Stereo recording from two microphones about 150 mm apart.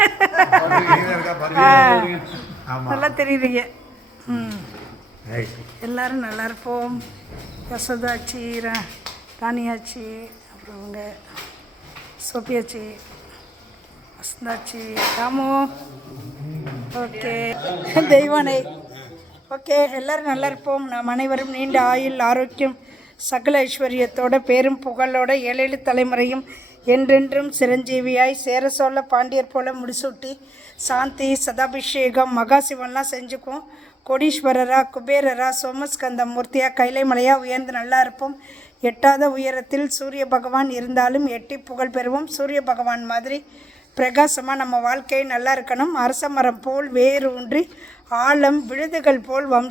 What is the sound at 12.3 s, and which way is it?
Speech, 10° right (ahead or behind).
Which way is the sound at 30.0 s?
10° left (ahead or behind).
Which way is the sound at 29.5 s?
10° right (ahead or behind).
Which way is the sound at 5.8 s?
10° right (ahead or behind).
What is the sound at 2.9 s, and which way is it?
A man's voice, 15° right (ahead or behind).